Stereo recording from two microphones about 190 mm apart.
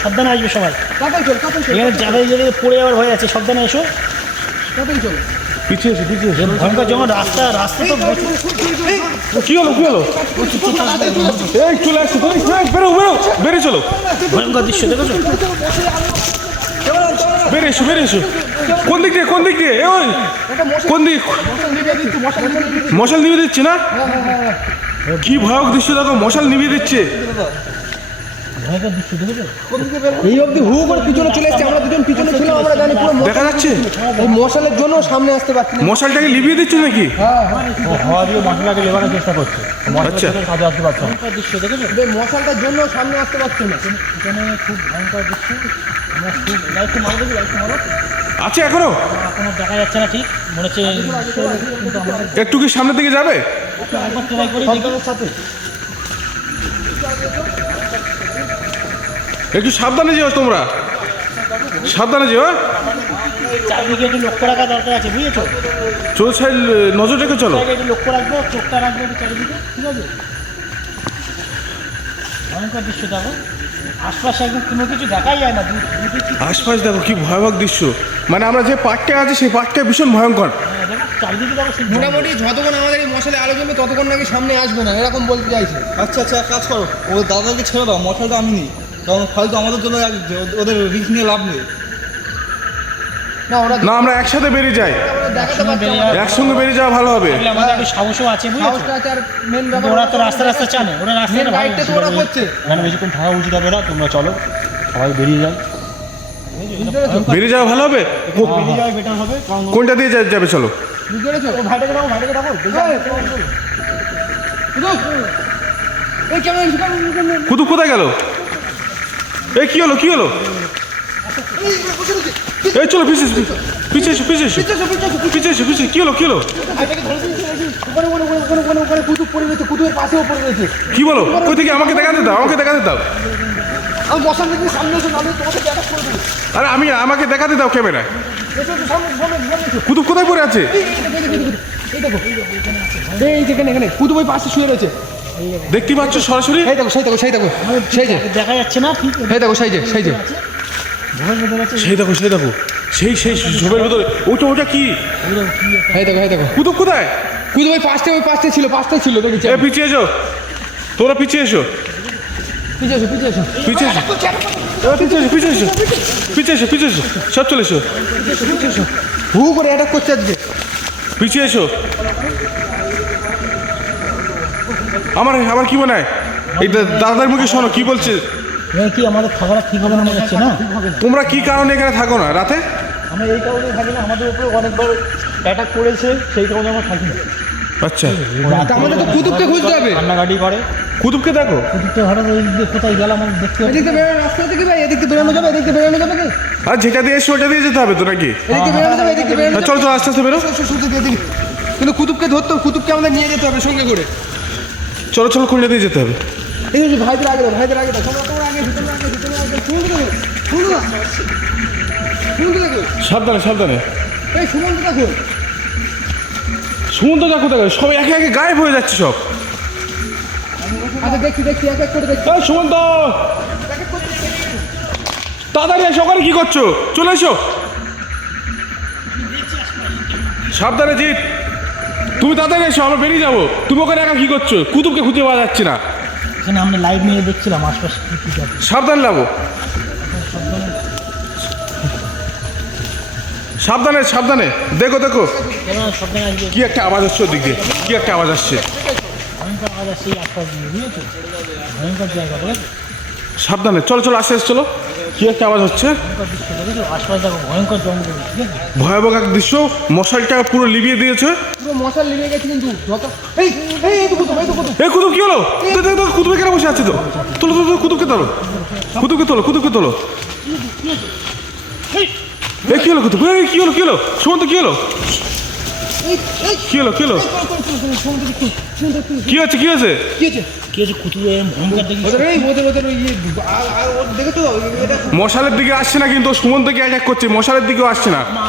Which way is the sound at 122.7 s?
5° left (ahead or behind).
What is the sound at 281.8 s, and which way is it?
Speech, 60° right (ahead or behind).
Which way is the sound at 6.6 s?
5° right (ahead or behind).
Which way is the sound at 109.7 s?
15° right (ahead or behind).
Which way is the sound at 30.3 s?
35° left (ahead or behind).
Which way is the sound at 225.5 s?
30° right (ahead or behind).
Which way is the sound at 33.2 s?
5° right (ahead or behind).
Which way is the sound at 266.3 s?
5° right (ahead or behind).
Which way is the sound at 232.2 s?
25° right (ahead or behind).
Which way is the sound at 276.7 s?
5° right (ahead or behind).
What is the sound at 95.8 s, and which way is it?
A man's voice, 5° right (ahead or behind).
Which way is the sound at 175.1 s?
10° right (ahead or behind).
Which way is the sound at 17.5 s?
5° right (ahead or behind).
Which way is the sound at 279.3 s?
5° right (ahead or behind).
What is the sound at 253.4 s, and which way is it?
A man's voice, 10° right (ahead or behind).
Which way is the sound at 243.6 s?
10° right (ahead or behind).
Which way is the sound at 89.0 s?
15° right (ahead or behind).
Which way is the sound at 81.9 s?
60° right (ahead or behind).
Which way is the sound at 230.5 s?
10° right (ahead or behind).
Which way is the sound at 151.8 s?
Centre (ahead or behind).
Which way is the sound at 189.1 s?
60° left (ahead or behind).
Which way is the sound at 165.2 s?
10° right (ahead or behind).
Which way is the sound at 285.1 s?
15° right (ahead or behind).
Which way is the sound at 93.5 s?
15° right (ahead or behind).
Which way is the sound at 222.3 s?
35° right (ahead or behind).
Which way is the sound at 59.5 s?
10° right (ahead or behind).